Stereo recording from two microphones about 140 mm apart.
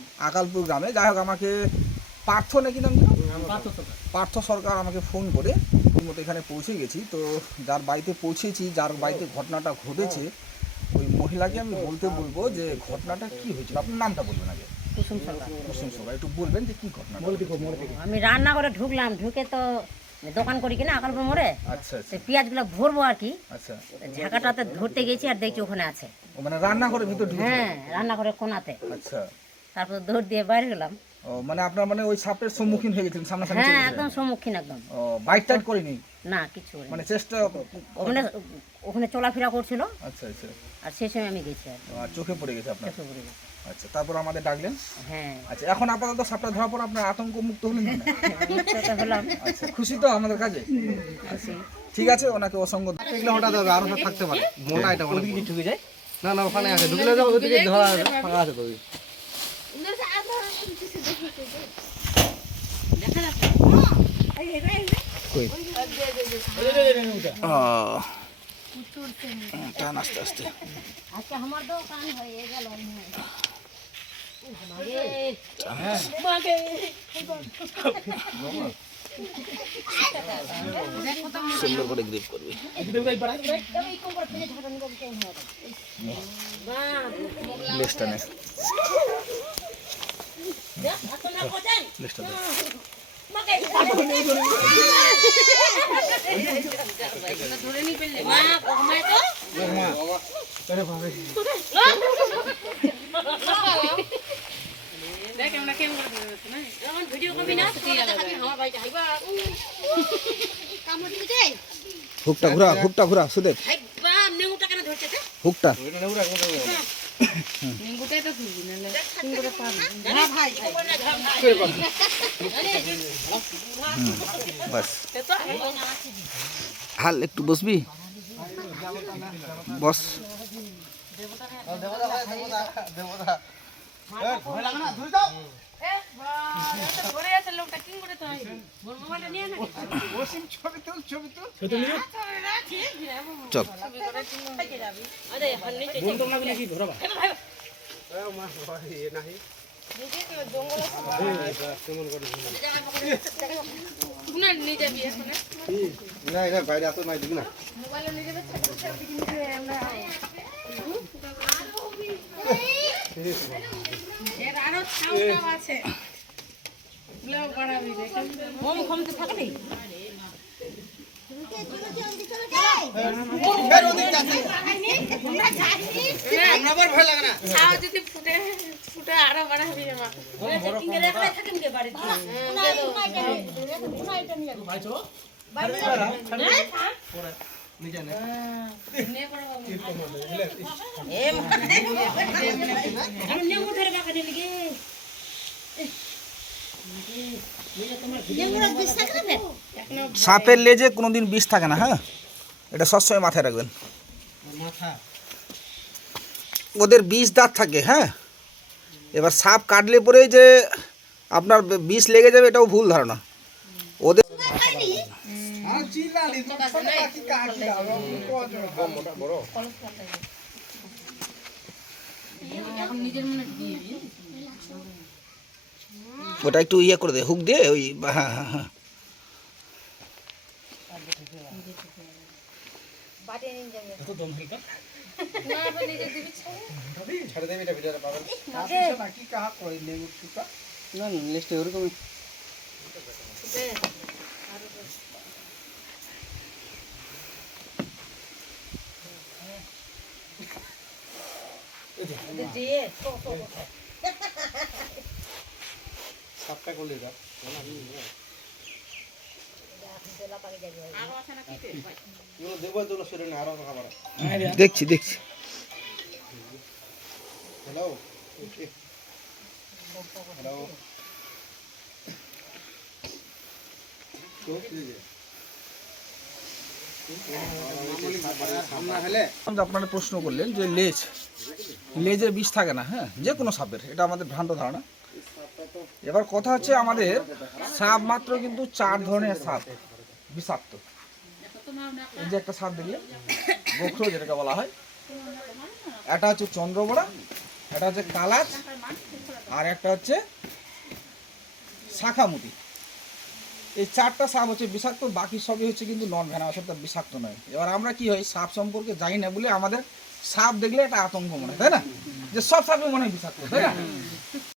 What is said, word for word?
আকালপুর গ্রামে। যাই হোক, আমাকে পার্থ নাকি নাম পার্থ সরকার আমাকে ফোন করে মতো এখানে পৌঁছে গেছি। তো যার বাড়িতে পৌঁছেছি, যার বাড়িতে ঘটনাটা ঘটেছে, ওই মহিলাকে আমি বলতে বলবো যে ঘটনাটা কি হয়েছিল। আপনার নামটা বলবেন আগে। কুসুম সরকার। কুসুম সরকার, একটু বলবেন যে কি ঘটনা। আমি রান্না করে ঢুকলাম, ঢুকে তো দোকান করি কিনা আকালপুর মোড়ে। আচ্ছা আচ্ছা। পেঁয়াজগুলো ভরবো আর কি। আচ্ছা। ঝাঁকাটাতে ধরতে গেছি আর দেখছি ওখানে আছে। মানে রান্নাঘরের ভিতর? হ্যাঁ, রান্নাঘরের কোণাতে। আচ্ছা। তারপর দৌড় দিয়ে বাইরে গেলাম। ও মানে আপনার মানে ওই সাপের সম্মুখীন হয়ে গেছিলেন? সামনাসামনি? হ্যাঁ, একদম সম্মুখীন একদম। ও বাইট টাইট করেনি? না, কিছু করিনি। মানে চেষ্টা ওখানে ওখানে চলাফেরা করছিল। আচ্ছা আচ্ছা। আর সেই সময় আমি গেছি আর চোখে পড়ে গেছে আপনার? চোখে পড়ে গেছে। আচ্ছা, তারপর আমাদের ডাকলেন? হ্যাঁ। আচ্ছা, এখন আপাতত সাপটা ধরার পর আপনার আতঙ্ক মুক্ত হলেন না? মুক্ত হলাম। আচ্ছা, খুশি তো আমাদের কাজে? খুশি। ঠিক আছে, ওনাকে অসংখ্য। এগুলো হঠাৎ হবে, আরো থাকতে পারে। মোটা এটা ওদিকে কি ঢুকে যায়? না না, ওখানে আছে। ঢুকলে যাও, ওদিকে ধরা ফাঁকা আছে তো। আস্তে আস্তে সুন্দর করে গ্রিপ করবি। লেসটা নে, লেসটা দে। হুকটা ঘুরা, হুকটা ঘুরা সুদেব, হুকটা হাল একটু বসবি, বস। চল বাইরে আসো নাই দিবি না। আছে সাপের লেজে কোনোদিন বিষ থাকে না। হ্যাঁ, এটা সবসময় মাথায় রাখবেন। ওদের বিষ দাঁত থাকে। হ্যাঁ, এবার সাপ কাটলে পরে যে আপনার বিষ লেগে যাবে এটাও ভুল ধারণা। ওদের ওটা একটু ইয়ে করে দে, হুক দিয়ে ওই। হ্যাঁ হ্যাঁ হ্যাঁ দেখছি দেখছি আপনারা প্রশ্ন করলেন যে লেজ লেজে বিষ থাকে না। হ্যাঁ, যে কোনো সাপের, এটা আমাদের ভ্রান্ত ধারণা। এবার কথা হচ্ছে আমাদের সাপ মাত্র কিন্তু চার ধরনের সাপ বিষাক্ত। এই যে একটা সাপ দেখলে গোখরো যেটাকে বলা হয়, একটা হচ্ছে চন্দ্রবড়া, একটা হচ্ছে কালাচ, আর একটা হচ্ছে শাখামুটি। এই চারটা সাপ হচ্ছে বিষাক্ত, বাকি সবই হচ্ছে কিন্তু নন ভেনামাস, অর্থাৎ বিষাক্ত নয়। এবার আমরা কি হয় সাপ সম্পর্কে জানি না বলে আমাদের সাপ দেখলে একটা আতঙ্ক মনে হয়, তাই না? যে সব সাপই মনে হয় বিষাক্ত, তাই না?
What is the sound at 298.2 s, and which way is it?
Speech, 50° left (ahead or behind).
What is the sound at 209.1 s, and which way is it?
Speech, 15° left (ahead or behind).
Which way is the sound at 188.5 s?
90° left.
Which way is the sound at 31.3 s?
15° left (ahead or behind).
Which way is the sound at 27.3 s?
10° right (ahead or behind).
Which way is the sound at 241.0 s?
30° right (ahead or behind).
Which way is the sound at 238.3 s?
15° left (ahead or behind).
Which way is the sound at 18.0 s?
15° right (ahead or behind).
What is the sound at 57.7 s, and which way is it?
Speech, 15° right (ahead or behind).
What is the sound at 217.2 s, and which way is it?
A woman's voice, 80° left.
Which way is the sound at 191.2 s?
90° left.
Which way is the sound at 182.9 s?
25° left (ahead or behind).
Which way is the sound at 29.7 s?
10° right (ahead or behind).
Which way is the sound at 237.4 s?
90° left.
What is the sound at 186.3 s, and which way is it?
Speech, 30° left (ahead or behind).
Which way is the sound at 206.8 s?
15° left (ahead or behind).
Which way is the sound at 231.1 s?
10° right (ahead or behind).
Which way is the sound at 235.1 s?
10° right (ahead or behind).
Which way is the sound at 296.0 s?
25° left (ahead or behind).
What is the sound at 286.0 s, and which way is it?
Speech, 5° left (ahead or behind).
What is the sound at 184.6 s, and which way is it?
Speech, 25° left (ahead or behind).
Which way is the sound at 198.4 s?
70° left (ahead or behind).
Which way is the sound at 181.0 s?
90° left.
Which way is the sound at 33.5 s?
10° right (ahead or behind).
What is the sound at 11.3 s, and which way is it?
Speech, 15° left (ahead or behind).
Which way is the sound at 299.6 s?
55° left (ahead or behind).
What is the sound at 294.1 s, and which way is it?
Speech, 10° left (ahead or behind).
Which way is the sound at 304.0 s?
50° left (ahead or behind).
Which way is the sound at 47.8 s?
90° right.